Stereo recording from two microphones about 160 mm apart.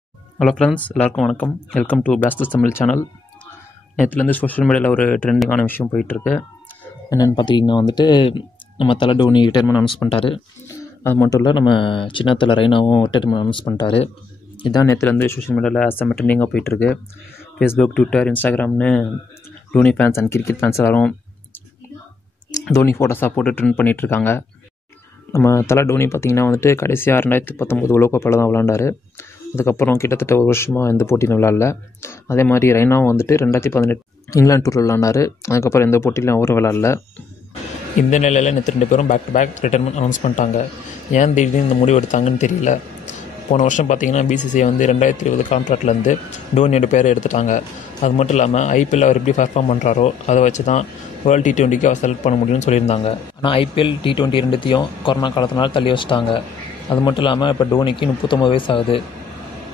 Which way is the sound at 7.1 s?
25° left (ahead or behind).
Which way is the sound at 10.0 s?
35° left (ahead or behind).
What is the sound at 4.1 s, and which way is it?
Speech, 10° left (ahead or behind).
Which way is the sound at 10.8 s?
15° left (ahead or behind).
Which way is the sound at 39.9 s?
45° left (ahead or behind).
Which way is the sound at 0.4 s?
Centre (ahead or behind).